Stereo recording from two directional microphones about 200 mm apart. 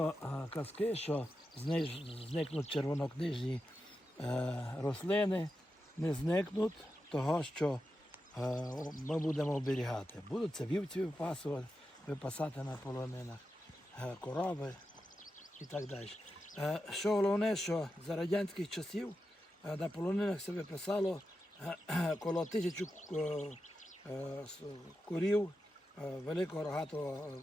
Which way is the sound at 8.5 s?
20° left (ahead or behind).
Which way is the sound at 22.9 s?
35° left (ahead or behind).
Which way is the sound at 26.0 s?
5° left (ahead or behind).